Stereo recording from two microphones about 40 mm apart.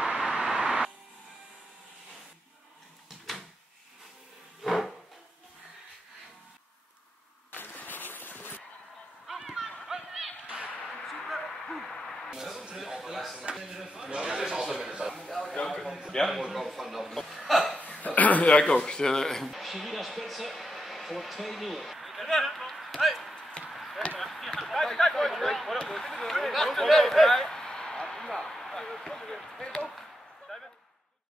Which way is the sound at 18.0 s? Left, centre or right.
Left.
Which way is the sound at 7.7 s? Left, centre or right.
Left.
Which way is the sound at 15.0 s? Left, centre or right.
Centre.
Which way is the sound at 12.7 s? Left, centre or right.
Centre.